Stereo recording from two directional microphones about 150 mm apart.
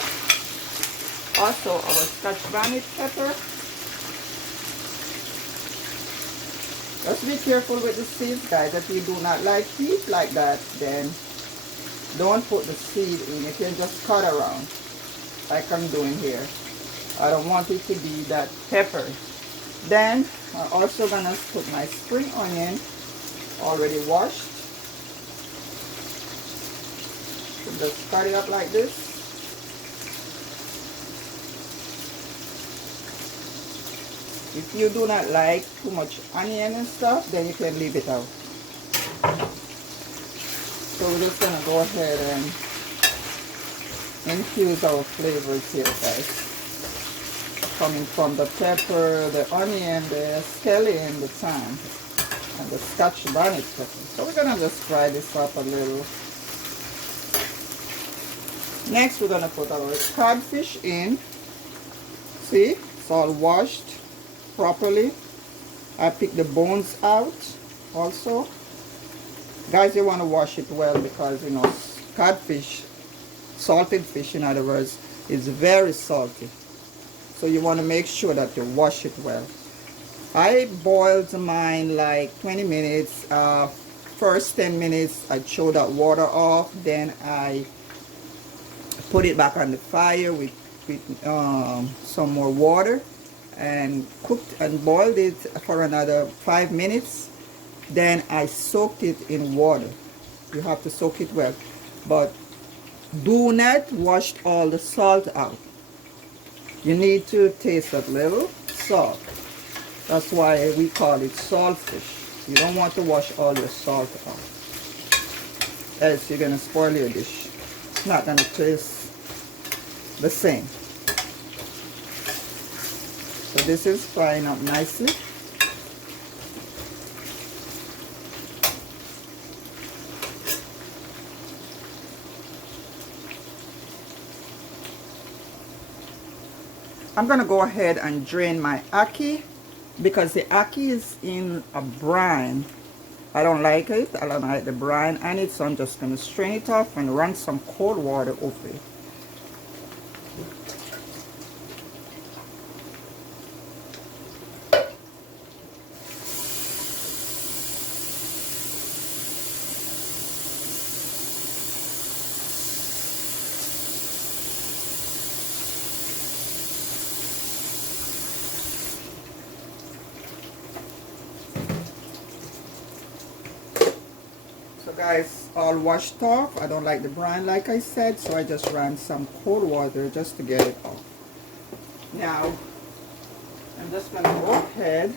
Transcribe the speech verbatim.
Also, our Scotch bonnet pepper. Just be careful with the seeds, guys. If you do not like heat like that, then don't put the seed in. You can just cut around, like I'm doing here. I don't want it to be that pepper. Then, I'm also gonna put my spring onion, already washed. So just cut it up like this. If you do not like too much onion and stuff, then you can leave it out. So we're just gonna go ahead and infuse our flavors here, guys. Coming from the pepper, the onion, the scallion, the thyme, and the Scotch bonnet pepper. So we're gonna just fry this up a little. Next, we're gonna put our codfish in. See, it's all washed properly. I pick the bones out also. Guys, you want to wash it well because, you know, codfish, salted fish in other words, is very salty. So you want to make sure that you wash it well. I boiled mine like twenty minutes. Uh, first ten minutes I throw that water off. Then I put it back on the fire with, with um, some more water. And cooked and boiled it for another five minutes. Then I soaked it in water. You have to soak it well, but do not wash all the salt out. You need to taste a little salt. That's why we call it saltfish. You don't want to wash all your salt out, else you're gonna spoil your dish. It's not gonna taste the same. So this is frying up nicely. I'm going to go ahead and drain my ackee because the ackee is in a brine. I don't like it. I don't like the brine on it, so I'm just going to strain it off and run some cold water over it. Guys, all washed off. I don't like the brine like I said, so I just ran some cold water just to get it off. Now I'm just gonna go ahead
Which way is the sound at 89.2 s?
75° right (ahead or behind).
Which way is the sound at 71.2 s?
45° right (ahead or behind).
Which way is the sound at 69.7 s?
60° right (ahead or behind).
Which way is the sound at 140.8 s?
15° left (ahead or behind).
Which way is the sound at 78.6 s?
70° right (ahead or behind).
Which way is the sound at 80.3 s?
80° right.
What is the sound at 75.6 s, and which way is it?
Speech, 55° right (ahead or behind).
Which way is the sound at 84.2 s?
65° right (ahead or behind).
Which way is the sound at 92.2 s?
70° right (ahead or behind).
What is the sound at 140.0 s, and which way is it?
Speech, 50° left (ahead or behind).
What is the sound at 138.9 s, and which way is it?
Speech, centre (ahead or behind).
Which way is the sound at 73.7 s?
90° right.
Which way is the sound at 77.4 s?
45° right (ahead or behind).